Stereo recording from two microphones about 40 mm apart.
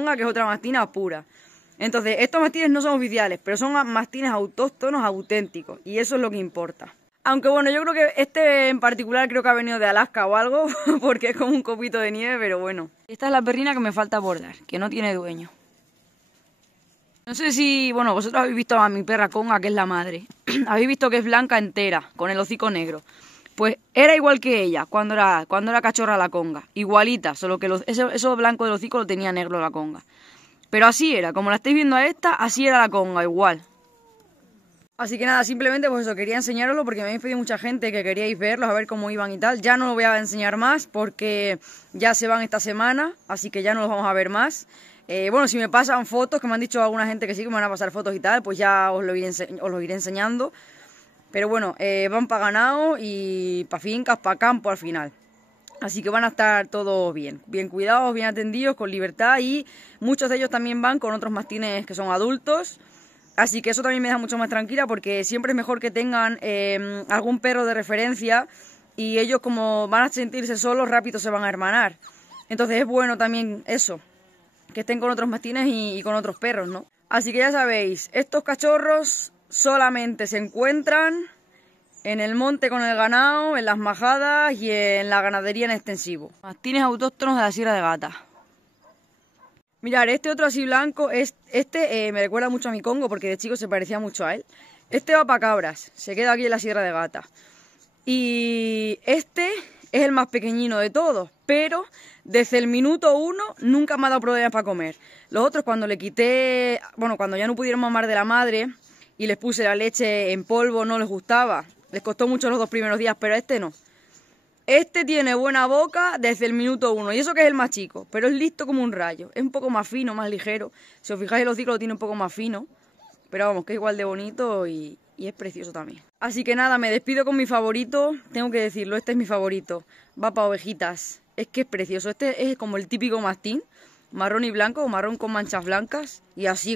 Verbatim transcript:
que es otra mastina pura. Entonces, estos mastines no son oficiales, pero son mastines autóctonos, auténticos, y eso es lo que importa. Aunque bueno, yo creo que este en particular creo que ha venido de Alaska o algo, porque es como un copito de nieve, pero bueno. Esta es la perrina que me falta bordar, que no tiene dueño. No sé si, bueno, vosotros habéis visto a mi perra Conga, que es la madre. Habéis visto que es blanca entera, con el hocico negro. Pues era igual que ella cuando era, cuando era cachorra la Conga, igualita, solo que los, eso, eso blanco del hocico lo tenía negro la Conga. Pero así era, como la estáis viendo a esta, así era la Conga, igual. Así que nada, simplemente pues eso, quería enseñaroslo porque me habéis pedido mucha gente que queríais verlos, a ver cómo iban y tal. Ya no lo voy a enseñar más porque ya se van esta semana, así que ya no los vamos a ver más. Eh, bueno, si me pasan fotos, que me han dicho alguna gente que sí que me van a pasar fotos y tal, pues ya os lo iré, os lo iré enseñando. Pero bueno, eh, van para ganado y para fincas, para campo al final. Así que van a estar todos bien, bien cuidados, bien atendidos, con libertad, y muchos de ellos también van con otros mastines que son adultos. Así que eso también me deja mucho más tranquila, porque siempre es mejor que tengan eh, algún perro de referencia, y ellos, como van a sentirse solos, rápido se van a hermanar. Entonces es bueno también eso, que estén con otros mastines y, y con otros perros, ¿no? Así que ya sabéis, estos cachorros solamente se encuentran en el monte con el ganado, en las majadas y en la ganadería en extensivo. Mastines autóctonos de la Sierra de Gata. Mirad, este otro así blanco, es, este eh, me recuerda mucho a mi Congo porque de chico se parecía mucho a él. Este va para cabras, se queda aquí en la Sierra de Gata. Y este es el más pequeñino de todos, pero desde el minuto uno nunca me ha dado problemas para comer. Los otros, cuando le quité, bueno, cuando ya no pudieron mamar de la madre y les puse la leche en polvo, no les gustaba. Les costó mucho los dos primeros días, pero este no. Este tiene buena boca desde el minuto uno, y eso que es el más chico, pero es listo como un rayo. Es un poco más fino, más ligero. Si os fijáis, el hocico lo tiene un poco más fino, pero vamos, que es igual de bonito y, y es precioso también. Así que nada, me despido con mi favorito. Tengo que decirlo, este es mi favorito. Va para ovejitas. Es que es precioso. Este es como el típico mastín, marrón y blanco, o marrón con manchas blancas, y así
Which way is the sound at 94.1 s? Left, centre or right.
Left.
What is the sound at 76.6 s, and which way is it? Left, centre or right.
Speech, left.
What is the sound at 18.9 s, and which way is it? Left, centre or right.
Speech, centre.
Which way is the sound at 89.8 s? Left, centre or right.
Left.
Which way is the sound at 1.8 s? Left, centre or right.
Left.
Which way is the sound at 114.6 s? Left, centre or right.
Centre.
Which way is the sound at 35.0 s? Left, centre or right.
Left.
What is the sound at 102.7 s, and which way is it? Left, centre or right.
Speech, left.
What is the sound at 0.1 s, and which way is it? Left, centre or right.
Speech, left.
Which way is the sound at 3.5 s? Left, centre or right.
Left.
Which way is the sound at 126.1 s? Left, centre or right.
Left.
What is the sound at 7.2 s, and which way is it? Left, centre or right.
Speech, left.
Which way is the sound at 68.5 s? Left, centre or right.
Left.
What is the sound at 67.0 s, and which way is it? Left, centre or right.
Speech, left.